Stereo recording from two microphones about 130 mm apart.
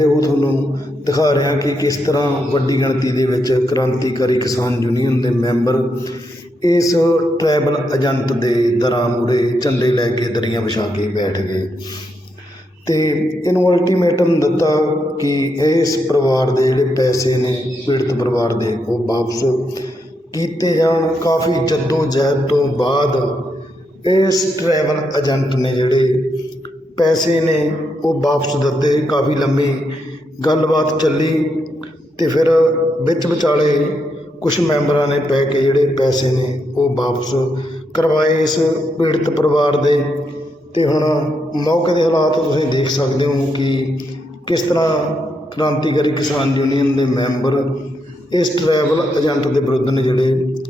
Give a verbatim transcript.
ਉਹ ਤੁਹਾਨੂੰ ਦਿਖਾ ਰਿਹਾ ਕਿ ਕਿਸ ਤਰ੍ਹਾਂ ਵੱਡੀ ਗਿਣਤੀ ਦੇ ਵਿੱਚ ਕ੍ਰਾਂਤੀਕਾਰੀ ਕਿਸਾਨ ਯੂਨੀਅਨ ਦੇ ਮੈਂਬਰ ਇਸ ਟਰੈਵਲ ਏਜੰਟ ਦੇ ਦਰਾਂ ਮੂਹਰੇ ਝੰਡੇ ਲੈ ਕੇ ਦਰੀਆਂ ਵਿਛਾ ਕੇ ਬੈਠ ਗਏ ਅਤੇ ਇਹਨੂੰ ਅਲਟੀਮੇਟਮ ਦਿੱਤਾ ਕਿ ਇਸ ਪਰਿਵਾਰ ਦੇ ਜਿਹੜੇ ਪੈਸੇ ਨੇ ਪੀੜਤ ਪਰਿਵਾਰ ਦੇ ਉਹ ਵਾਪਸ ਕੀਤੇ ਜਾਣ। ਕਾਫੀ ਜੱਦੋ ਜਹਿਦ ਤੋਂ ਬਾਅਦ ਇਸ ਟਰੈਵਲ ਏਜੰਟ ਨੇ ਜਿਹੜੇ ਪੈਸੇ ਨੇ ਉਹ ਵਾਪਸ ਦਿੱਤੇ। ਕਾਫੀ ਲੰਮੀ ਗੱਲਬਾਤ ਚੱਲੀ ਅਤੇ ਫਿਰ ਵਿੱਚ ਵਿਚਾਲੇ ਕੁਛ ਮੈਂਬਰਾਂ ਨੇ ਪੈ ਕੇ ਜਿਹੜੇ ਪੈਸੇ ਨੇ ਉਹ ਵਾਪਸ ਕਰਵਾਏ ਇਸ ਪੀੜਤ ਪਰਿਵਾਰ ਦੇ। ਅਤੇ ਹੁਣ ਮੌਕੇ ਦੇ ਹਾਲਾਤ ਤੁਸੀਂ ਦੇਖ ਸਕਦੇ ਹੋ ਕਿ ਕਿਸ ਤਰ੍ਹਾਂ ਕ੍ਰਾਂਤੀਕਾਰੀ ਕਿਸਾਨ ਯੂਨੀਅਨ ਦੇ ਮੈਂਬਰ ਇਸ ਟਰੈਵਲ ਏਜੰਟ ਦੇ ਵਿਰੁੱਧ ਨੇ ਜਿਹੜੇ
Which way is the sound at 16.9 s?
25° left (ahead or behind).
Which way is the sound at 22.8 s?
35° left (ahead or behind).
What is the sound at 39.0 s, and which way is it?
Mantra, 35° left (ahead or behind).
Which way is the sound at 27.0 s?
35° left (ahead or behind).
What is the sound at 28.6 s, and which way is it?
A man's voice, 30° left (ahead or behind).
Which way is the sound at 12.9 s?
25° left (ahead or behind).